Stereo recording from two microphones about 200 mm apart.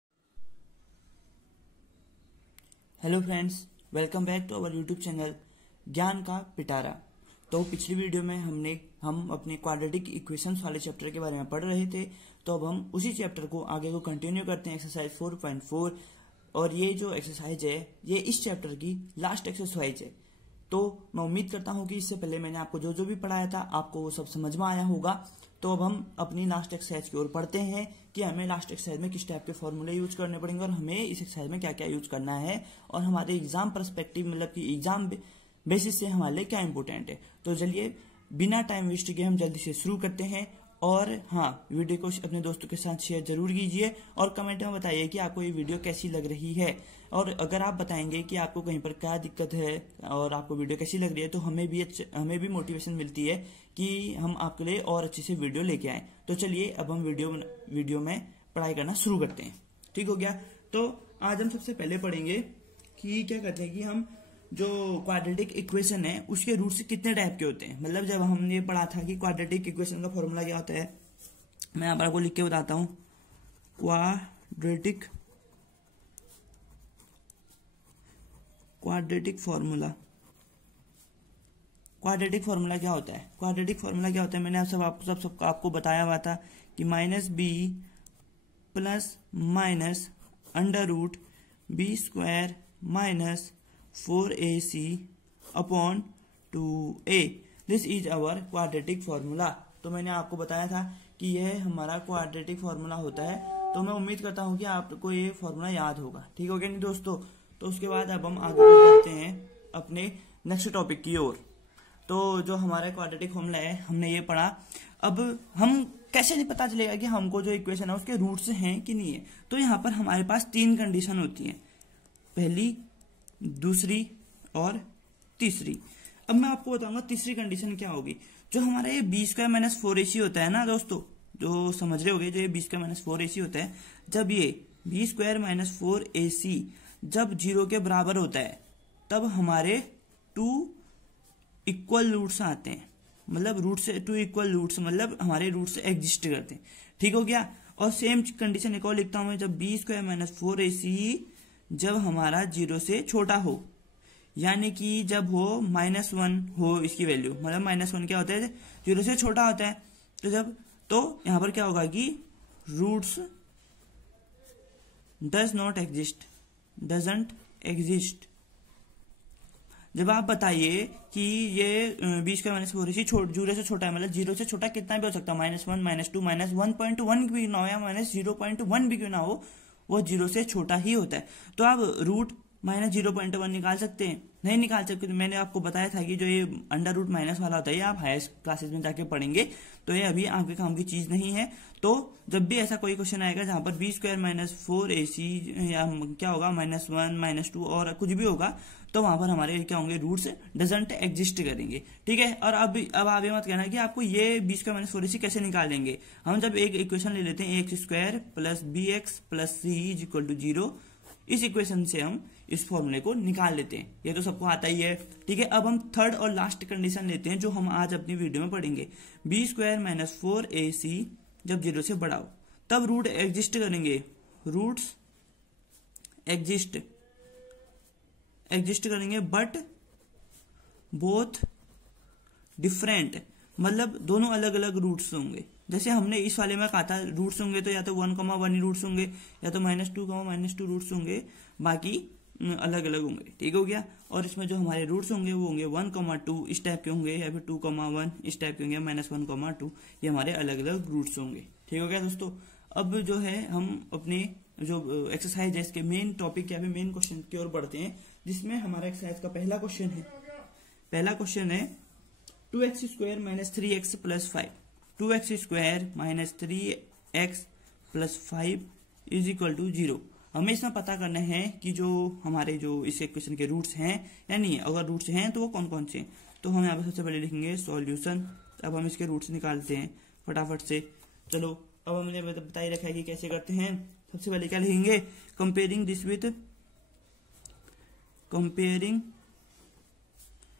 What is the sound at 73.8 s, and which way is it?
A man's voice, 45° left (ahead or behind).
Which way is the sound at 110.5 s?
15° left (ahead or behind).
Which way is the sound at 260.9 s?
50° left (ahead or behind).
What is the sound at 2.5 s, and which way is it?
Speech, 25° left (ahead or behind).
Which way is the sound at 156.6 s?
50° left (ahead or behind).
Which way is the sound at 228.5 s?
50° left (ahead or behind).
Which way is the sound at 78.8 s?
45° left (ahead or behind).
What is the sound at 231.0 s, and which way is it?
A man's voice, 50° left (ahead or behind).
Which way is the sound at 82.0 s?
40° left (ahead or behind).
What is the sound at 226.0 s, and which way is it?
Speech, 50° left (ahead or behind).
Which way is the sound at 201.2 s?
50° left (ahead or behind).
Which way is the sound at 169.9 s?
50° left (ahead or behind).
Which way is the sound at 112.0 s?
15° left (ahead or behind).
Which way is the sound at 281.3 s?
35° left (ahead or behind).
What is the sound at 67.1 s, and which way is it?
A man's voice, 45° left (ahead or behind).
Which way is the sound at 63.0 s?
55° left (ahead or behind).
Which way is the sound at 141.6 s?
50° left (ahead or behind).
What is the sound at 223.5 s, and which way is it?
A man's voice, 50° left (ahead or behind).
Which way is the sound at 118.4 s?
30° left (ahead or behind).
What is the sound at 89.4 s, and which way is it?
A man's voice, 45° left (ahead or behind).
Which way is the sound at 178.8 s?
40° left (ahead or behind).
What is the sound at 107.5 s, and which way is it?
A man's voice, 35° left (ahead or behind).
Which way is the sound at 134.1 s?
50° left (ahead or behind).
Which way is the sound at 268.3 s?
50° left (ahead or behind).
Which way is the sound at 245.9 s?
45° left (ahead or behind).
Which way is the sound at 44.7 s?
35° left (ahead or behind).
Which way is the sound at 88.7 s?
45° left (ahead or behind).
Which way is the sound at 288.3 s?
50° left (ahead or behind).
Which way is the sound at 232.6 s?
50° left (ahead or behind).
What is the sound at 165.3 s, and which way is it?
Speech, 45° left (ahead or behind).